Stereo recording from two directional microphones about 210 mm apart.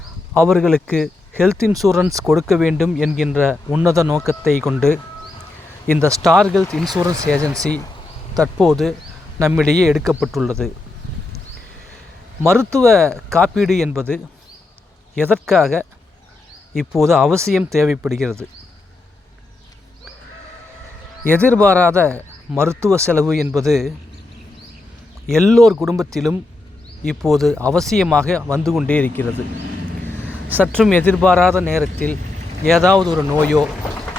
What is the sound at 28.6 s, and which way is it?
Speech, centre (ahead or behind).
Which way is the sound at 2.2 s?
Centre (ahead or behind).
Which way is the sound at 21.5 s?
15° right (ahead or behind).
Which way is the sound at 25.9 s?
15° right (ahead or behind).